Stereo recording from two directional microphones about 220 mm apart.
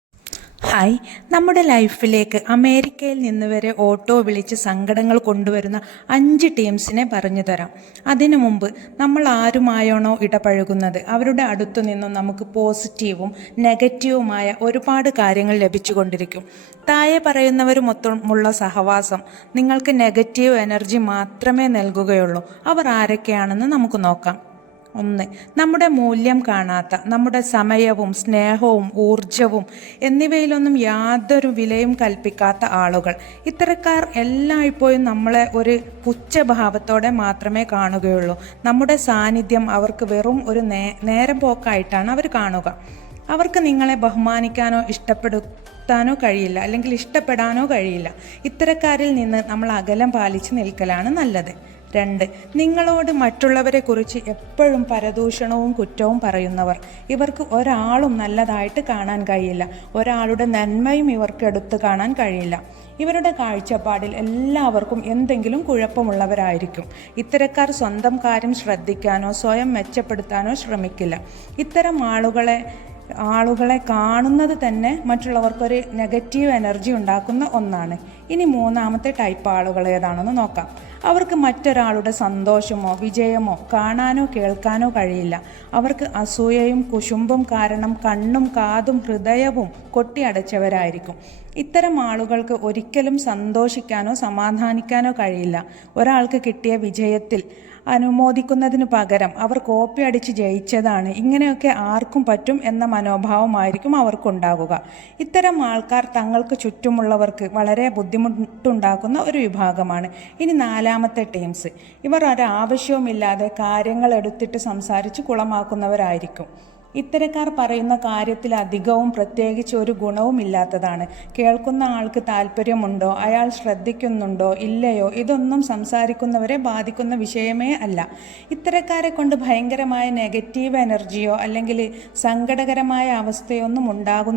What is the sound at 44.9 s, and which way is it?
A woman's voice, 45° right (ahead or behind).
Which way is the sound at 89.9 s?
40° right (ahead or behind).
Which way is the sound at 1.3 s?
40° right (ahead or behind).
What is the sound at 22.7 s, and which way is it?
Speech, 40° right (ahead or behind).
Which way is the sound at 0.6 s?
40° right (ahead or behind).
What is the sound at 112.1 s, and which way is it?
A woman's voice, 35° right (ahead or behind).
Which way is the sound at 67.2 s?
40° right (ahead or behind).